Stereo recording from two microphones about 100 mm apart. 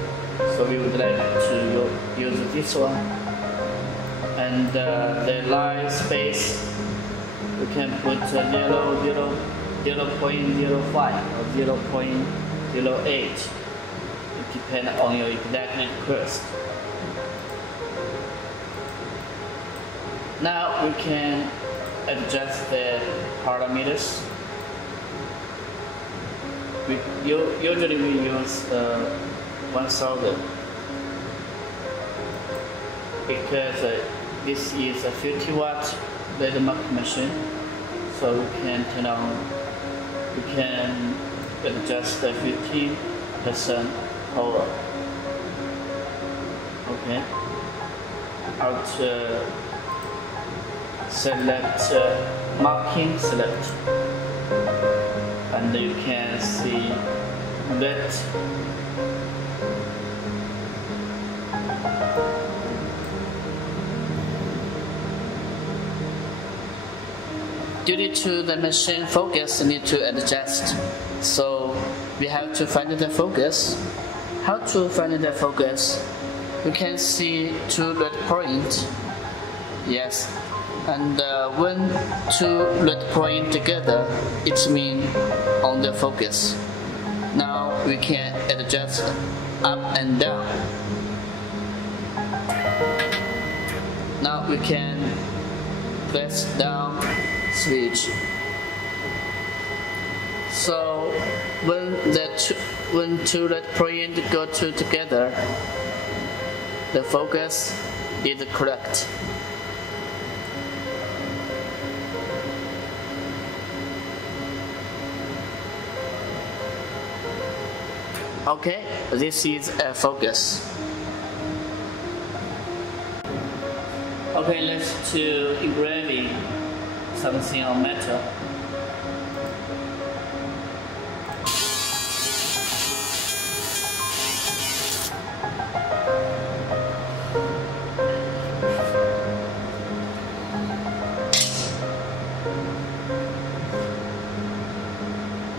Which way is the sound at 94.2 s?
45° left (ahead or behind).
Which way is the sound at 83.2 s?
50° left (ahead or behind).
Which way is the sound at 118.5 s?
40° left (ahead or behind).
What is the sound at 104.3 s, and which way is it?
Speech, 40° left (ahead or behind).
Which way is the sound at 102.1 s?
40° left (ahead or behind).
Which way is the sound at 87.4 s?
50° left (ahead or behind).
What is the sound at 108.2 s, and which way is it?
Speech, 35° left (ahead or behind).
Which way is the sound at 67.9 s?
45° left (ahead or behind).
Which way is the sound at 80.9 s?
50° left (ahead or behind).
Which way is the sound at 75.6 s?
45° left (ahead or behind).